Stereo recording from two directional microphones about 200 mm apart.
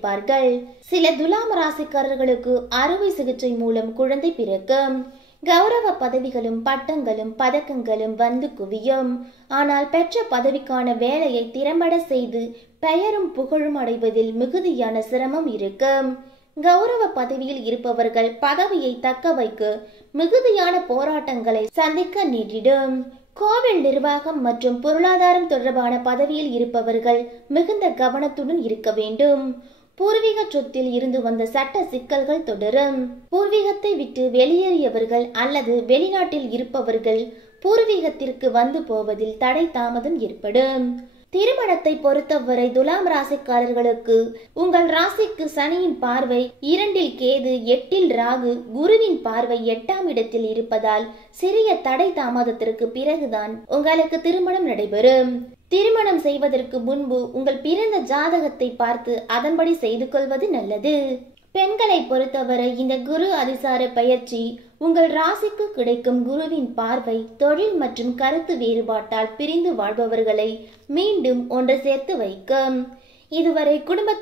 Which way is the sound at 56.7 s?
25° right (ahead or behind).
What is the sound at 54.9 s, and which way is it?
A woman's voice, 25° right (ahead or behind).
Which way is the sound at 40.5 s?
25° right (ahead or behind).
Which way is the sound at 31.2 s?
25° right (ahead or behind).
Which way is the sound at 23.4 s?
25° right (ahead or behind).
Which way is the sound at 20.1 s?
25° right (ahead or behind).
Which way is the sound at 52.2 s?
25° right (ahead or behind).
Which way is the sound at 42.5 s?
20° right (ahead or behind).